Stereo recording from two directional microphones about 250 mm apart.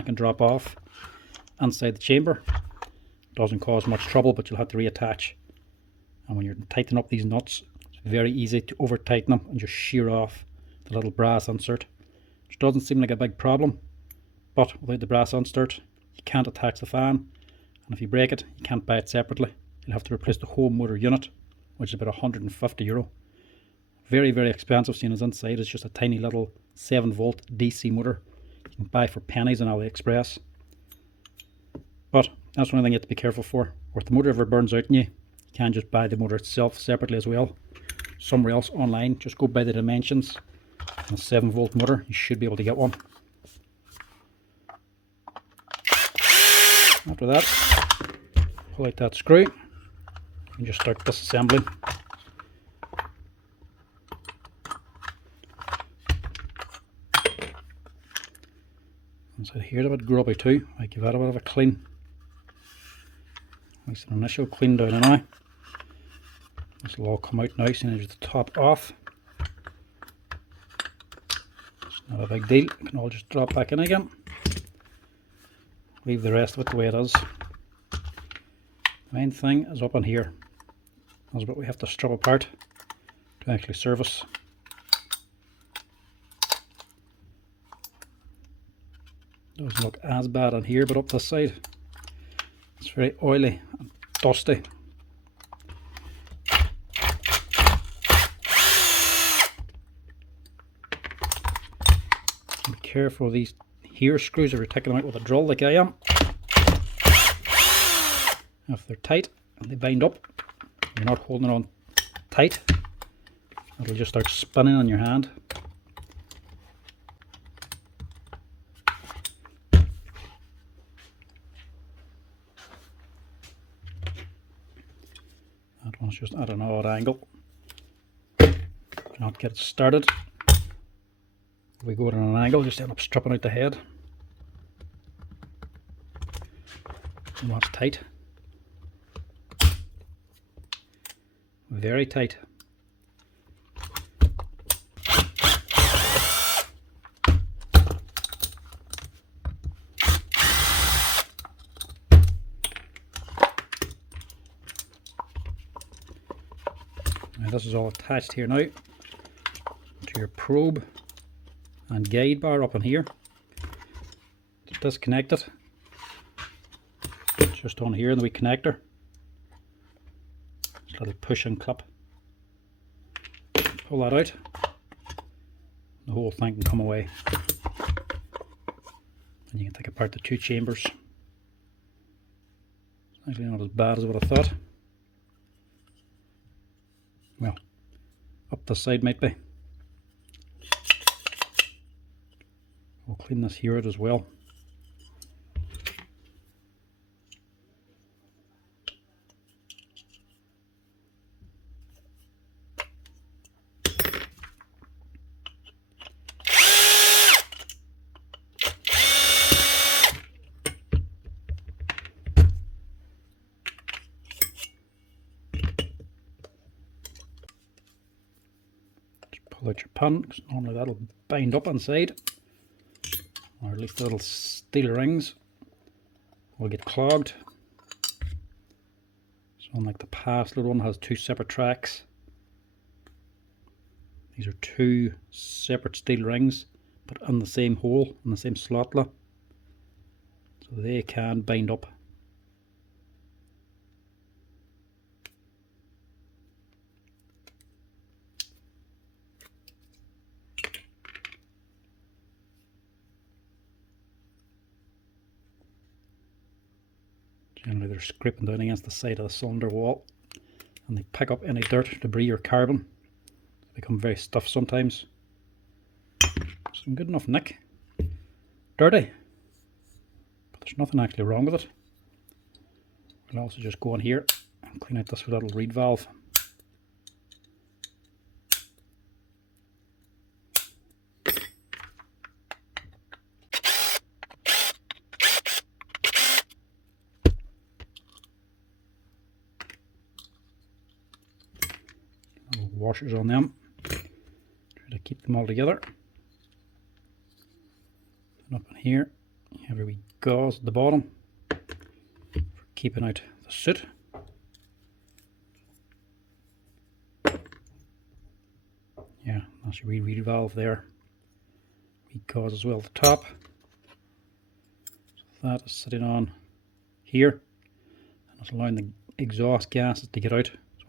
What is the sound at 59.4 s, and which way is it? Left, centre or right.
Speech, right.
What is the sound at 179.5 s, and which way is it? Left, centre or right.
Speech, right.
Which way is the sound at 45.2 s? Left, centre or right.
Centre.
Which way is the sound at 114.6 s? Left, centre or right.
Right.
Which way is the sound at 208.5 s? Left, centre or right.
Right.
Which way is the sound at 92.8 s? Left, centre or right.
Right.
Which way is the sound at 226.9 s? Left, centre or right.
Right.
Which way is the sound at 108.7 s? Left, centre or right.
Right.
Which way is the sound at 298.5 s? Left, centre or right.
Right.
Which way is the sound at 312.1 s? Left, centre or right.
Right.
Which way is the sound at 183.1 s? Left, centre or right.
Right.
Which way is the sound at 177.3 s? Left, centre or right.
Centre.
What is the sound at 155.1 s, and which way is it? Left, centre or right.
Chopping, centre.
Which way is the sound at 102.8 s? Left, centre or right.
Right.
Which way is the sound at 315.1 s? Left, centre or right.
Right.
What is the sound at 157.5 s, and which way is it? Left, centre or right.
Speech, right.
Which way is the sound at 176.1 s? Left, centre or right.
Right.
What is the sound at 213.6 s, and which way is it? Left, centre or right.
Coin, centre.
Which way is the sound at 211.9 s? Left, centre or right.
Centre.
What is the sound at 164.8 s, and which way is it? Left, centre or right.
Speech, right.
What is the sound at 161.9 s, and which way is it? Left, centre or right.
Speech, right.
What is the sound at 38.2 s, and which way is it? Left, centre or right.
Speech, right.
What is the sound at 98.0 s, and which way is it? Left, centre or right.
Drill, right.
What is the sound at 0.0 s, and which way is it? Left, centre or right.
Speech, right.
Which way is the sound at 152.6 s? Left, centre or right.
Centre.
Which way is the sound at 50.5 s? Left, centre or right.
Right.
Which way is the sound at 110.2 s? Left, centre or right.
Right.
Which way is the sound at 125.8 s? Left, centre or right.
Right.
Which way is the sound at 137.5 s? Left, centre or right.
Right.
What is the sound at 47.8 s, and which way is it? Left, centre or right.
Drill, centre.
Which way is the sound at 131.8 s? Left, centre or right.
Right.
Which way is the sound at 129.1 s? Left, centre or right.
Right.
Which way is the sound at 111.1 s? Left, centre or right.
Right.